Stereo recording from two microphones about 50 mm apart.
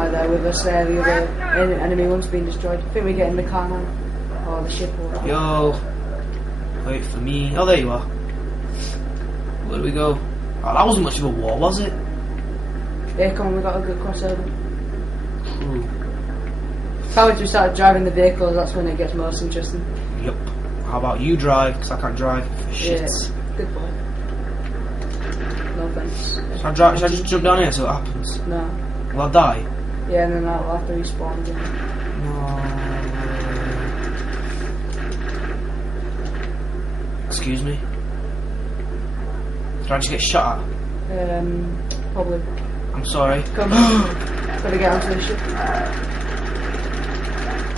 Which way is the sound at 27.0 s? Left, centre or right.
Left.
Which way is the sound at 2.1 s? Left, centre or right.
Right.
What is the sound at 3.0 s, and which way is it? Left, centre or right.
A woman's voice, centre.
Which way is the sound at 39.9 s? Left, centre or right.
Centre.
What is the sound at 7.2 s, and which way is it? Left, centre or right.
Speech, left.